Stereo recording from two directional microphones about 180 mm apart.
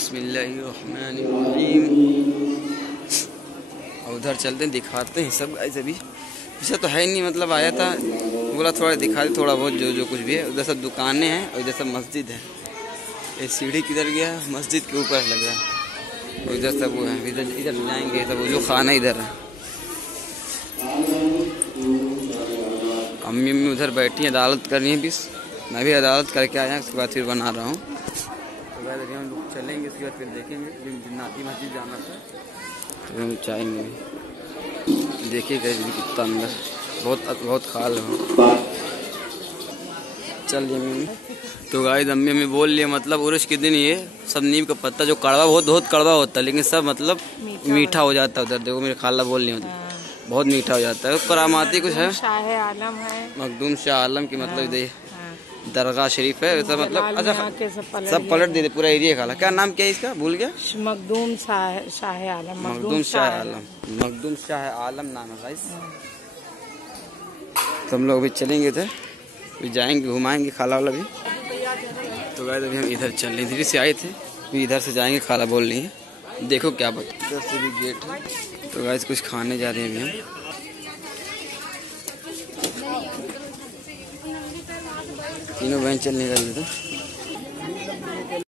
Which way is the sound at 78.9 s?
Centre (ahead or behind).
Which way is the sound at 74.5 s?
10° right (ahead or behind).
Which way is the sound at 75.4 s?
10° left (ahead or behind).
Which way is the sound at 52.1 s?
30° left (ahead or behind).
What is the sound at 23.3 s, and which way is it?
A man's voice, 5° right (ahead or behind).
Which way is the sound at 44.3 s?
5° right (ahead or behind).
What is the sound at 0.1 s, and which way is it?
Speech, 5° right (ahead or behind).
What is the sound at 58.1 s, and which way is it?
Speech, 5° right (ahead or behind).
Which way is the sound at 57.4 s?
25° left (ahead or behind).